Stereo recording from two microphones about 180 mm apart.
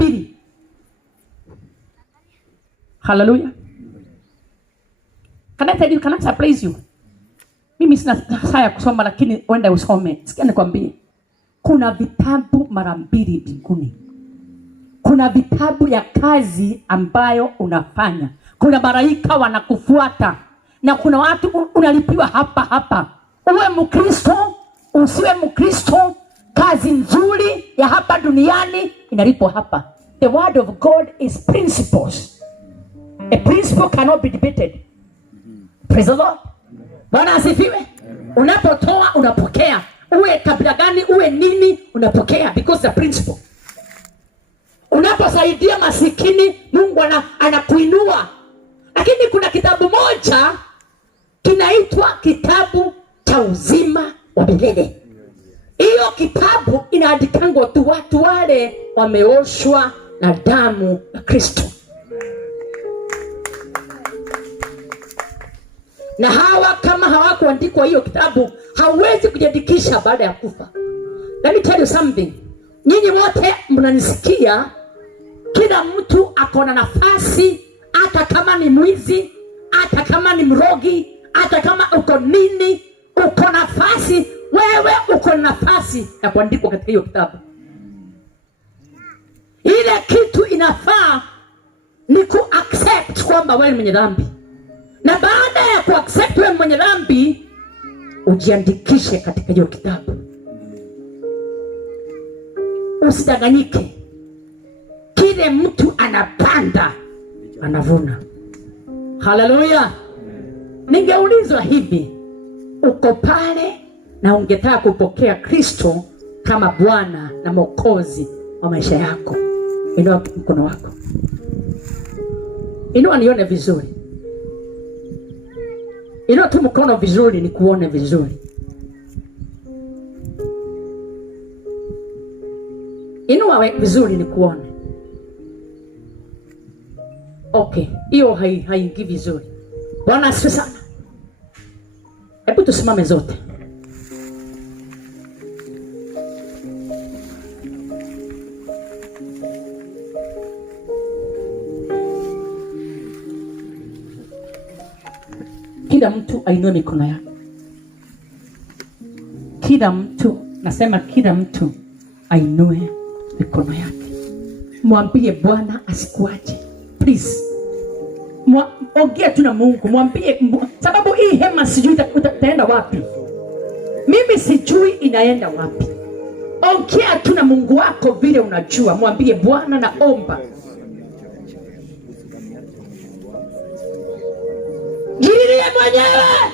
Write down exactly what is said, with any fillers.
Pidi. Hallelujah. Can I tell you, can I surprise you? Mimi sina haya kusoma lakini wenda usome. Sikia nikwambie. Kuna vitabu mara mbili mbinguni. Kuna vitabu ya kazi ambayo unafanya. Kuna malaika wanakufuata. Na kuna watu unalipiwa hapa hapa. Uwe Mkristo, usiwe Mkristo, kazi nzuri ya hapa duniani inalipwa hapa. The word of God is principles. A principle cannot be debated. Praise the Lord. Bwana asifiwe. Unapotoa unapokea. Uwe kabila gani, uwe nini, unapokea because the principle. Unaposaidia masikini, Mungu anakuinua. Lakini kuna kitabu moja kinaitwa kitabu cha uzima wa milele. Hiyo kitabu inaandikangwa tu watu wale wameoshwa na damu ya Kristo. Na hawa kama hawakuandikwa hiyo kitabu, hawezi kujiandikisha baada ya kufa. Let me tell you something. Nyinyi wote mnanisikia, kila mtu akona nafasi, hata kama ni mwizi, hata kama ni mrogi, hata kama uko nini, uko nafasi, wewe uko nafasi ya kuandikwa katika hiyo kitabu. Ile kitu inafaa ni ku-accept kwamba wewe mwenye dhambi. Na baada ya ku-accept wewe mwenye dhambi, ujiandikishe katika hiyo kitabu. Usidanganyike. Kile mtu anapanda, anavuna. Hallelujah. Ningeulizwa hivi, uko pale na ungetaka kupokea Kristo kama Bwana na Mwokozi wa maisha yako, inua mkono wako. Inua nione vizuri. Inua tu mkono vizuri, ni kuone vizuri. Inua vizuri, ni kuone. Okay, hiyo hai haingi vizuri. Bwana asifiwe sana. Hebu tusimame zote. Kila mtu ainue mikono yake. Kila mtu, nasema kila mtu ainue mikono yake. Mwambie Bwana asikuache. Please. Ongea tu na Mungu, mwambie, sababu hii hema sijui itaenda wapi. Mimi sijui inaenda wapi. Ongea tu na Mungu wako vile unajua. Mwambie Bwana naomba. Jiririe mwenyewe.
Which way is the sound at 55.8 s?
65° left (ahead or behind).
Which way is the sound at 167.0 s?
70° right (ahead or behind).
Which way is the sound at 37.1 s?
65° left (ahead or behind).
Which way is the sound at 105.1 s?
75° left (ahead or behind).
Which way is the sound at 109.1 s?
80° left.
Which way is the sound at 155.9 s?
30° left (ahead or behind).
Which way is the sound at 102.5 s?
70° left (ahead or behind).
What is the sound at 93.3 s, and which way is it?
Speech, 75° left (ahead or behind).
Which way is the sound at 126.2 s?
75° left (ahead or behind).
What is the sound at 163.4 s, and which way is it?
Music, 65° right (ahead or behind).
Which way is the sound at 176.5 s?
50° right (ahead or behind).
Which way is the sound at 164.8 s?
60° right (ahead or behind).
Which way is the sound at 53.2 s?
65° left (ahead or behind).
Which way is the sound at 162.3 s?
65° right (ahead or behind).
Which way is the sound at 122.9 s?
75° left (ahead or behind).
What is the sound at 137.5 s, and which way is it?
Speech, 75° left (ahead or behind).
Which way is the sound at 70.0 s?
65° left (ahead or behind).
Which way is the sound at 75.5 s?
85° left.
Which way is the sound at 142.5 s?
75° left (ahead or behind).